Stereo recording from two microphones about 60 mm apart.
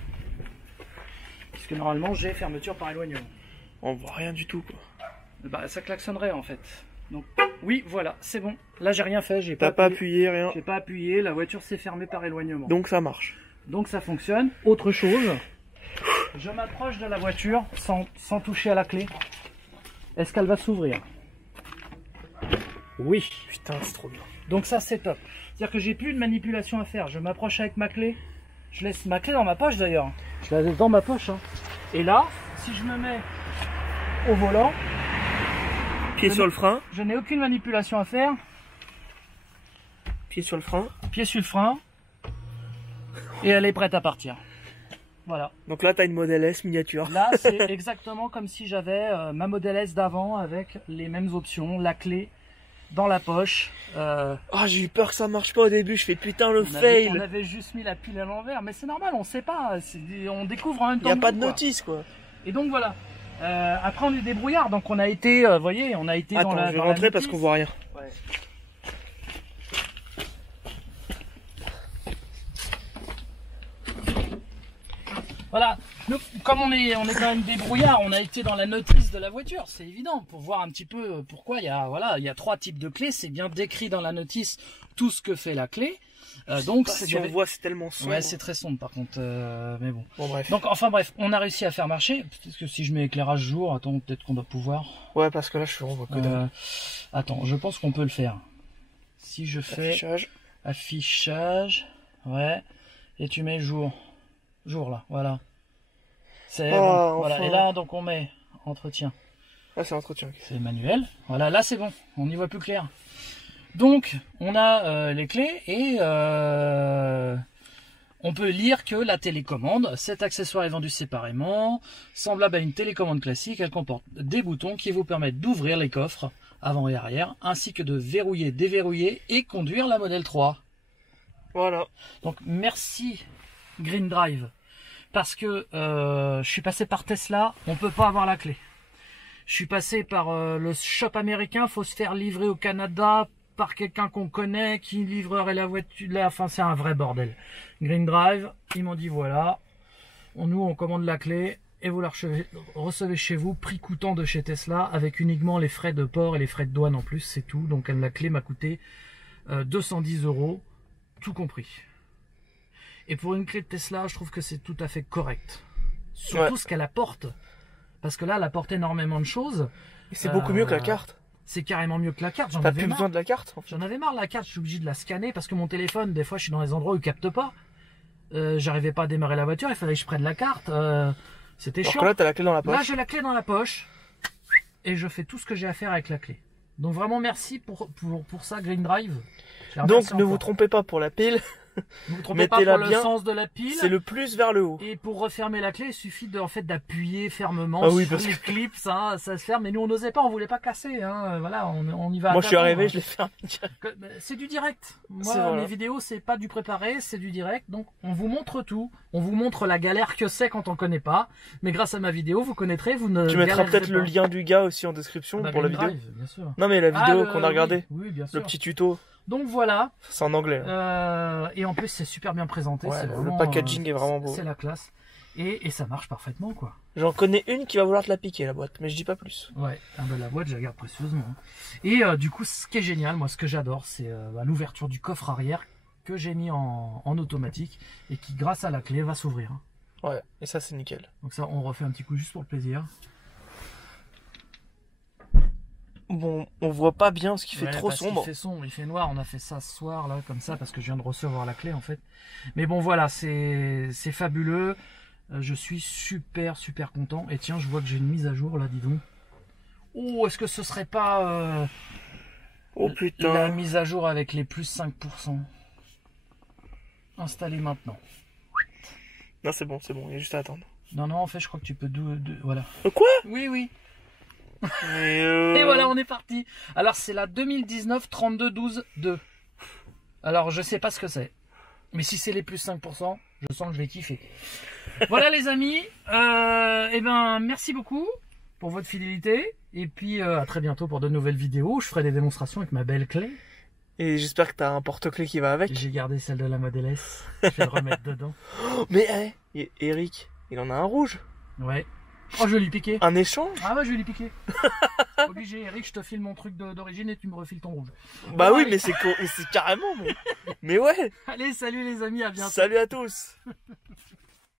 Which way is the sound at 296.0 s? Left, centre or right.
Right.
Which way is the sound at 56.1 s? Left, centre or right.
Right.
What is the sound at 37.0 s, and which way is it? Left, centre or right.
Speech, centre.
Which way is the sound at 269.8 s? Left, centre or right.
Centre.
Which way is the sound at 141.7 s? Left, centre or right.
Centre.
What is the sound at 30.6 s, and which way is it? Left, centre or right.
Speech, centre.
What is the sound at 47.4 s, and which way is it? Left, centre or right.
Speech, right.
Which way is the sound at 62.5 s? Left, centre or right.
Centre.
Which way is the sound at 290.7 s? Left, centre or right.
Centre.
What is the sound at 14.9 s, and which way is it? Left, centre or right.
Speech, right.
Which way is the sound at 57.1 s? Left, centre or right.
Right.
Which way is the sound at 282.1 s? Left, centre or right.
Right.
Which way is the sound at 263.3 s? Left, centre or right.
Centre.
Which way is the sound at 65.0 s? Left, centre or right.
Right.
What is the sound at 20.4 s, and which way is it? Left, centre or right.
Speech, right.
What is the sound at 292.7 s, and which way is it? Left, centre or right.
Speech, centre.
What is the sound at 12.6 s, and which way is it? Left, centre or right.
Speech, right.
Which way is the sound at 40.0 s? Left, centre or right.
Right.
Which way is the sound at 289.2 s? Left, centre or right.
Right.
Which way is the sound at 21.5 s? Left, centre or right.
Left.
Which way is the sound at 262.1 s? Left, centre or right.
Right.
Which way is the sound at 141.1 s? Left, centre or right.
Right.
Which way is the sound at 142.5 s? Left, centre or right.
Right.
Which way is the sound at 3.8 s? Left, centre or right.
Centre.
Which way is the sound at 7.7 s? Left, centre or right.
Centre.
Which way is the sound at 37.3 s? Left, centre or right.
Right.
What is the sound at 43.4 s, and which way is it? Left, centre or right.
Speech, right.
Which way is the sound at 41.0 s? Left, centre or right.
Centre.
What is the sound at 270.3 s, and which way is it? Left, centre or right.
Speech, centre.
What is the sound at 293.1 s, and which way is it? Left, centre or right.
Speech, centre.